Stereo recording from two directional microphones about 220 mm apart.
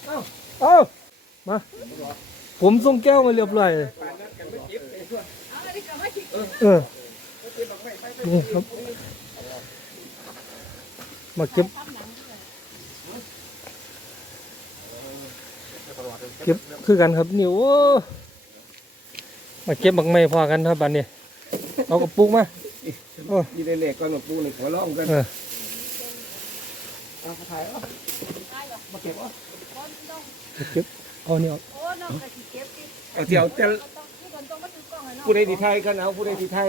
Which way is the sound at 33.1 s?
50° right (ahead or behind).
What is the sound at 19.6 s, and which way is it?
Speech, centre (ahead or behind).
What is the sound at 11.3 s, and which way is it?
Speech, 15° left (ahead or behind).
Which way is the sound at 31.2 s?
30° right (ahead or behind).